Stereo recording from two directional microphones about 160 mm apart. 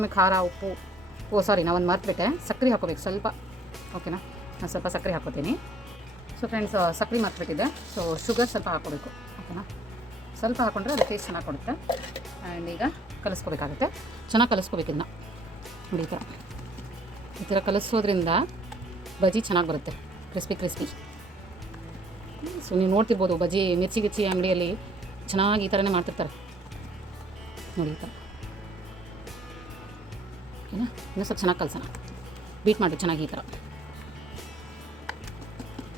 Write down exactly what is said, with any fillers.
ಖಾರ ಉಪ್ಪು ಓ ಸಾರಿ ನಾನು ಒಂದು ಮರ್ತ್ಬಿಟ್ಟೆ, ಸಕ್ಕರೆ ಹಾಕೋಬೇಕು ಸ್ವಲ್ಪ. ಓಕೆನಾ, ನಾನು ಸ್ವಲ್ಪ ಸಕ್ಕರೆ ಹಾಕೋತೀನಿ. ಸೊ ಫ್ರೆಂಡ್ಸ್, ಸಕ್ಕರೆ ಮರ್ತ್ಬಿಟ್ಟಿದ್ದೆ. ಸೊ ಶುಗರ್ ಸ್ವಲ್ಪ ಹಾಕೋಬೇಕು. ಓಕೆನಾ, ಸ್ವಲ್ಪ ಹಾಕೊಂಡ್ರೆ ಅದು ಟೇಸ್ಟ್ ಚೆನ್ನಾಗಿ ಕೊಡುತ್ತೆ. ಆ್ಯಂಡ್ ಈಗ ಕಲಿಸ್ಕೋಬೇಕಾಗುತ್ತೆ, ಚೆನ್ನಾಗಿ ಕಲಿಸ್ಕೋಬೇಕು. ಇದನ್ನ ನೋಡಿ, ಈ ಥರ ಈ ಥರ ಕಲಿಸೋದ್ರಿಂದ ಬಜ್ಜಿ ಚೆನ್ನಾಗಿ ಬರುತ್ತೆ, ಕ್ರಿಸ್ಪಿ ಕ್ರಿಸ್ಪಿ. ಸೊ ನೀವು ನೋಡ್ತಿರ್ಬೋದು, ಬಜ್ಜಿ ಮಿರ್ಚಿ ಗಿರ್ಚಿ ಅಂಗಡಿಯಲ್ಲಿ ಚೆನ್ನಾಗಿ ಈ ಥರನೇ ಮಾಡ್ತಿರ್ತಾರೆ ನೋಡಿ, ಈ ಥರ. ಓಕೆನಾ, ಇನ್ನೂ ಸ್ವಲ್ಪ ಚೆನ್ನಾಗಿ ಕಲಿಸೋಣ, ಬೀಟ್ ಮಾಡಿ ಚೆನ್ನಾಗಿ ಈ ಥರ.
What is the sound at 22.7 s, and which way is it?
Speech, 35° right (ahead or behind).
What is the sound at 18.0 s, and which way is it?
Speech, 35° right (ahead or behind).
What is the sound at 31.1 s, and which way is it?
Speech, 25° right (ahead or behind).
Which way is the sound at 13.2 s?
15° right (ahead or behind).